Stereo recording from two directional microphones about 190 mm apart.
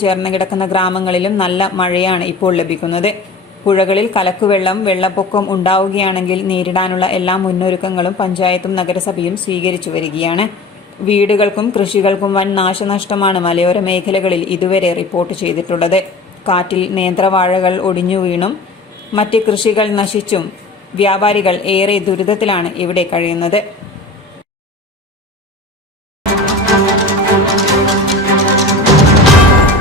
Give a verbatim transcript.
ചേർന്ന് കിടക്കുന്ന ഗ്രാമങ്ങളിലും നല്ല മഴയാണ് ഇപ്പോൾ ലഭിക്കുന്നത്. പുഴകളിൽ കലക്കുവെള്ളം, വെള്ളപ്പൊക്കം ഉണ്ടാവുകയാണെങ്കിൽ നേരിടാനുള്ള എല്ലാ മുന്നൊരുക്കങ്ങളും പഞ്ചായത്തും നഗരസഭയും സ്വീകരിച്ചു വരികയാണ്. വീടുകൾക്കും കൃഷികൾക്കും വൻ നാശനഷ്ടമാണ് മലയോര മേഖലകളിൽ ഇതുവരെ റിപ്പോർട്ട് ചെയ്തിട്ടുള്ളത്. കാറ്റിൽ നേന്ത്രവാഴകൾ ഒടിഞ്ഞു വീണും മറ്റ് കൃഷികൾ നശിച്ചും വ്യാപാരികൾ ഏറെ ദുരിതത്തിലാണ് ഇവിടെ കഴിയുന്നത്.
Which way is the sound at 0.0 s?
30° left (ahead or behind).